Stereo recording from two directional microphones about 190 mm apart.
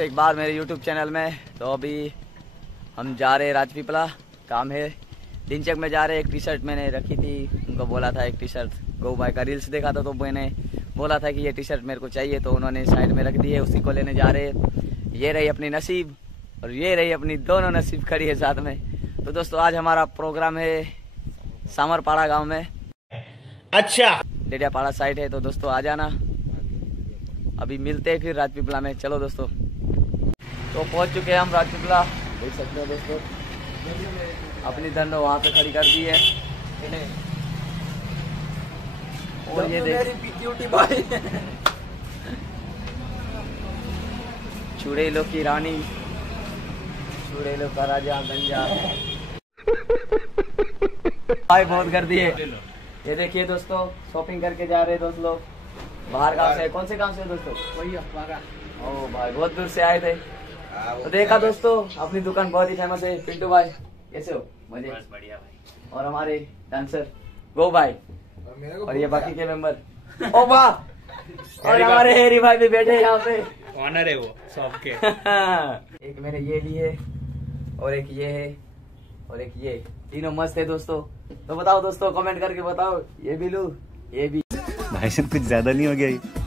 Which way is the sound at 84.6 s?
Centre (ahead or behind).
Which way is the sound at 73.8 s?
55° right (ahead or behind).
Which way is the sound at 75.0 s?
5° left (ahead or behind).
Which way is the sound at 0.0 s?
Centre (ahead or behind).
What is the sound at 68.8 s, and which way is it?
A man's voice, 5° left (ahead or behind).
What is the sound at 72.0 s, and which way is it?
A man's voice, 15° left (ahead or behind).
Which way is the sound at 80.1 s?
10° right (ahead or behind).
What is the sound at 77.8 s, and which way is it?
A man's voice, 5° right (ahead or behind).